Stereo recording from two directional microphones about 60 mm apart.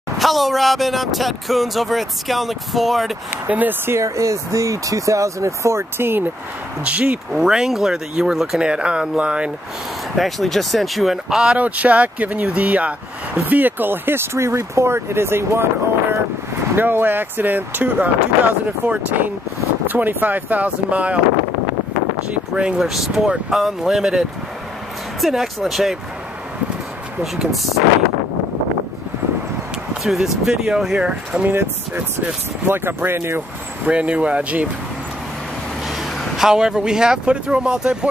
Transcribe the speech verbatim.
Hello Robin, I'm Ted Coons over at Skelnick Ford, and this here is the two thousand fourteen Jeep Wrangler that you were looking at online. I actually just sent you an auto check, giving you the uh, vehicle history report. It is a one owner, no accident, two, uh, two thousand fourteen, twenty-five thousand mile Jeep Wrangler Sport Unlimited. It's in excellent shape, as you can see through this video here. I mean, it's it's it's like a brand new brand new uh, Jeep. However, we have put it through a multi-point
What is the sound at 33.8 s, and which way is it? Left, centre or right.
Speech, right.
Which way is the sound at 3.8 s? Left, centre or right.
Right.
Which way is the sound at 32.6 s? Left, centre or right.
Right.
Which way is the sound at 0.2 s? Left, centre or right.
Centre.